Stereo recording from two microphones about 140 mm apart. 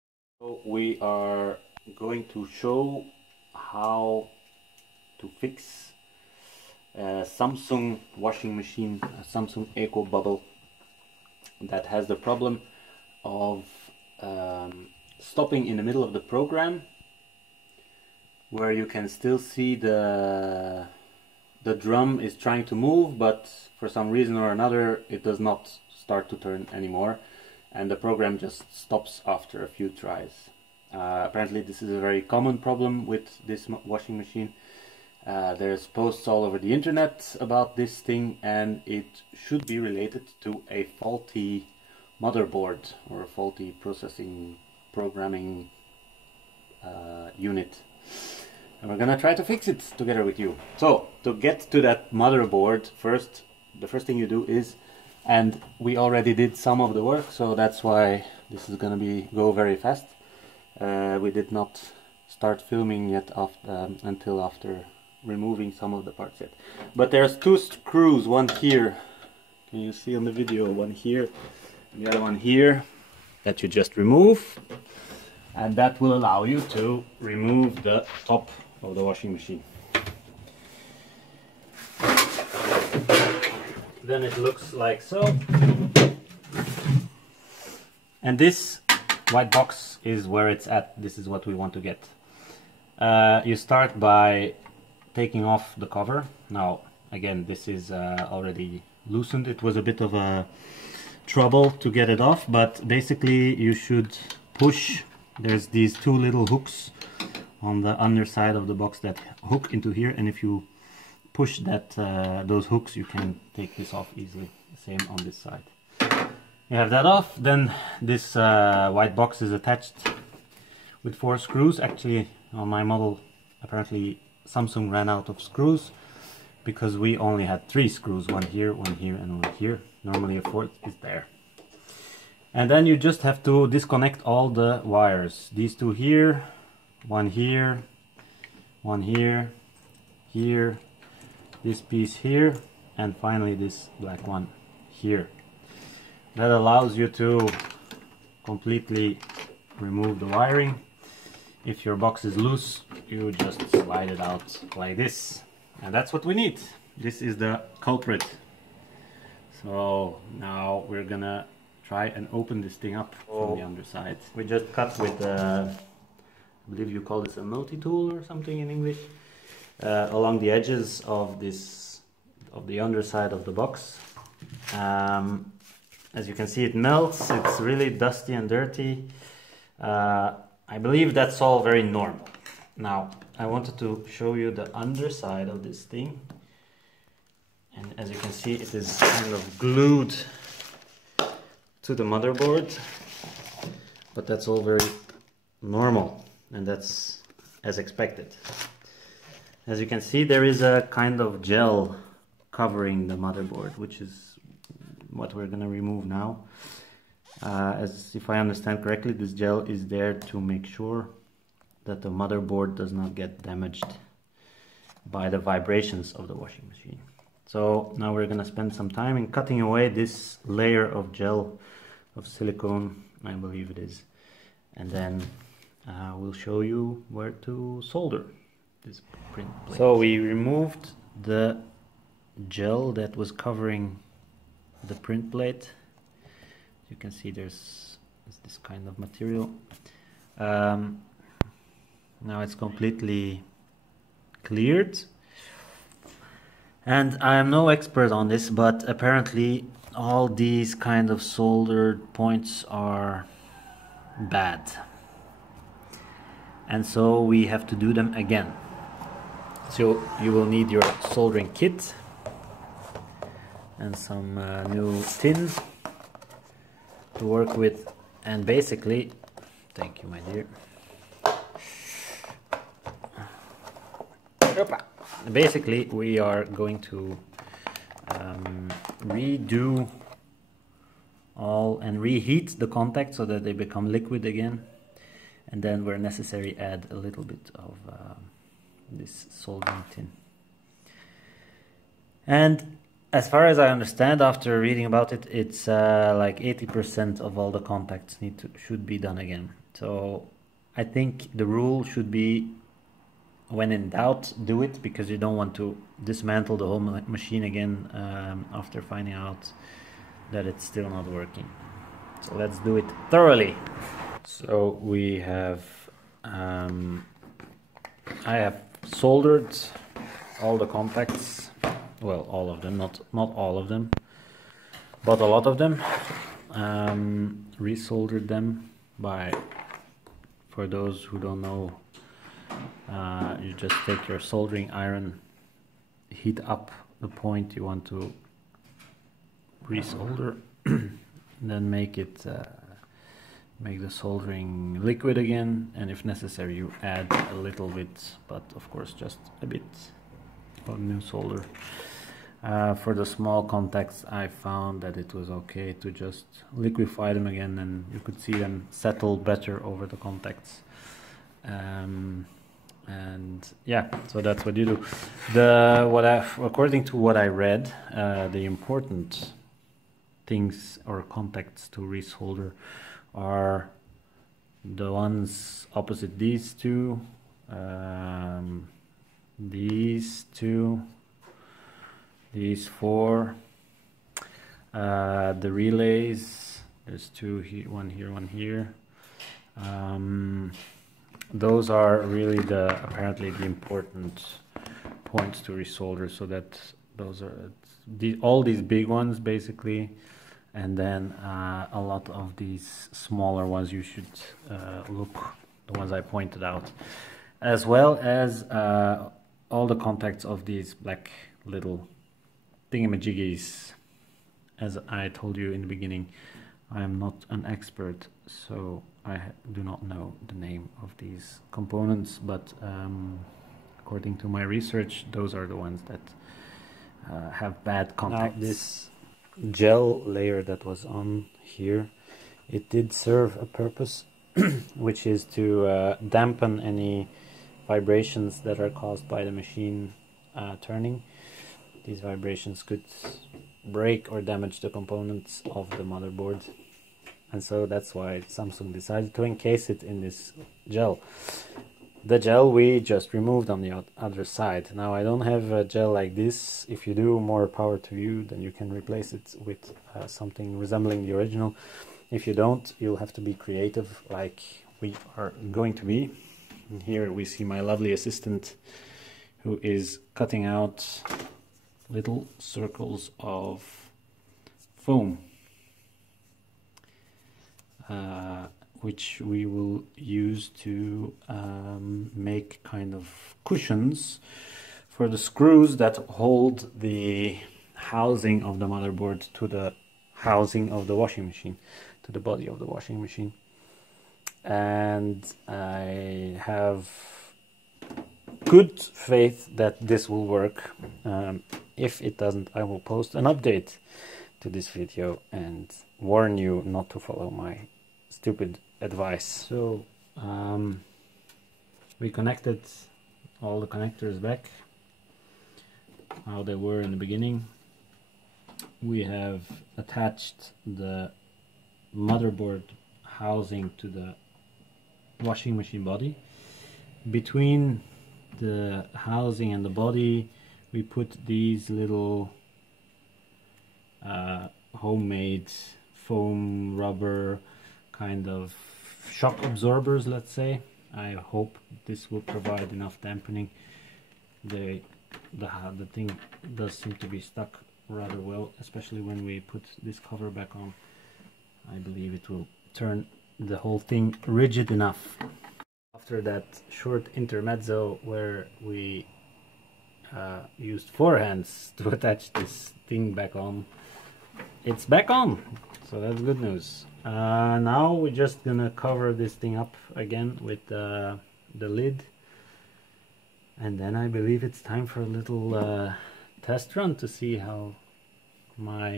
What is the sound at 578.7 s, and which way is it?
Speech, 35° left (ahead or behind).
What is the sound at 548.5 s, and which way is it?
Speech, 45° left (ahead or behind).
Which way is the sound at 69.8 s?
50° left (ahead or behind).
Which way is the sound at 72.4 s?
75° left (ahead or behind).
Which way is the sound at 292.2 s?
15° right (ahead or behind).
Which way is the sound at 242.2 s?
Centre (ahead or behind).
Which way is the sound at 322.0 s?
5° right (ahead or behind).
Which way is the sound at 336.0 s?
20° right (ahead or behind).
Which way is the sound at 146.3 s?
30° left (ahead or behind).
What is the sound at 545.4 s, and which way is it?
Speech, 45° left (ahead or behind).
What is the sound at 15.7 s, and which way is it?
Speech, 25° left (ahead or behind).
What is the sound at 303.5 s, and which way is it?
Speech, 10° right (ahead or behind).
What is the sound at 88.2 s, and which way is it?
Speech, 45° left (ahead or behind).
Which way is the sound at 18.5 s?
25° left (ahead or behind).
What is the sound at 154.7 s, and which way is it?
Speech, 25° left (ahead or behind).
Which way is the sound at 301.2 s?
10° right (ahead or behind).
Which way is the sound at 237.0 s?
5° right (ahead or behind).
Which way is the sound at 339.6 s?
5° right (ahead or behind).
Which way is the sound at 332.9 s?
10° right (ahead or behind).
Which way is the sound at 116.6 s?
30° left (ahead or behind).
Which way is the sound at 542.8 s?
45° left (ahead or behind).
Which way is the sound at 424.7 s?
Centre (ahead or behind).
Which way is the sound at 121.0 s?
40° left (ahead or behind).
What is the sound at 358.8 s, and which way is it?
Speech, 5° right (ahead or behind).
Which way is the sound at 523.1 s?
45° left (ahead or behind).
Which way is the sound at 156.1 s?
35° left (ahead or behind).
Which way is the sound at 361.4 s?
Centre (ahead or behind).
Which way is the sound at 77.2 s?
75° left (ahead or behind).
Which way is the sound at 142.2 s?
40° left (ahead or behind).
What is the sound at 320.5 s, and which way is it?
Speech, 15° right (ahead or behind).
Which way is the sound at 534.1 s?
45° left (ahead or behind).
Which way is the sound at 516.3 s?
25° left (ahead or behind).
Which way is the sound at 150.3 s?
30° left (ahead or behind).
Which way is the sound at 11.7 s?
25° left (ahead or behind).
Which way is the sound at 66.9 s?
10° left (ahead or behind).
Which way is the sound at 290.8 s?
10° right (ahead or behind).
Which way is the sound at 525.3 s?
40° left (ahead or behind).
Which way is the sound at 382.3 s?
10° right (ahead or behind).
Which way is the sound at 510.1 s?
35° left (ahead or behind).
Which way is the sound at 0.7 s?
35° left (ahead or behind).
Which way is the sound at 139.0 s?
45° left (ahead or behind).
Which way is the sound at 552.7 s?
40° left (ahead or behind).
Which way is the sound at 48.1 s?
30° left (ahead or behind).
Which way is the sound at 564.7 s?
35° left (ahead or behind).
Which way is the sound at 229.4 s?
5° left (ahead or behind).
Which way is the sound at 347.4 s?
5° right (ahead or behind).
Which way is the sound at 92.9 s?
35° left (ahead or behind).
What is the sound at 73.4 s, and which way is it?
Speech, 90° left.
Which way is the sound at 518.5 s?
35° left (ahead or behind).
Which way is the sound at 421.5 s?
25° right (ahead or behind).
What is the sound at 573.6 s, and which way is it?
Speech, 25° left (ahead or behind).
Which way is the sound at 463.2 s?
25° right (ahead or behind).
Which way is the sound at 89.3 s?
35° left (ahead or behind).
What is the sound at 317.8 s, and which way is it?
Speech, 10° right (ahead or behind).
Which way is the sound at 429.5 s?
15° right (ahead or behind).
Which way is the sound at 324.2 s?
20° right (ahead or behind).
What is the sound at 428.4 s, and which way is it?
Speech, 5° right (ahead or behind).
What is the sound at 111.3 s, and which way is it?
Speech, 65° left (ahead or behind).